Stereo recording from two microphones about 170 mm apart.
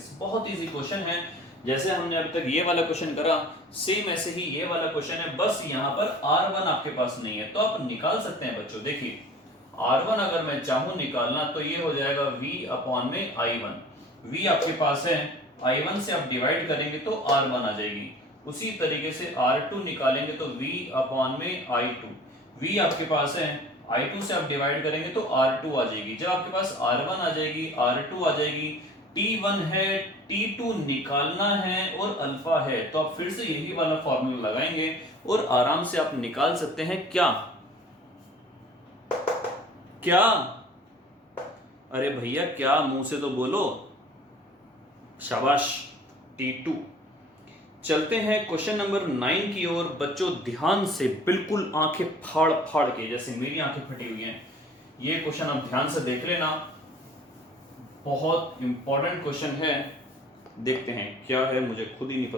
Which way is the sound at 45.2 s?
10° right (ahead or behind).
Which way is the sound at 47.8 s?
10° right (ahead or behind).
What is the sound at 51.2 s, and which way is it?
Speech, 20° left (ahead or behind).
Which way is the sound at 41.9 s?
10° right (ahead or behind).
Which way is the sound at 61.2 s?
15° left (ahead or behind).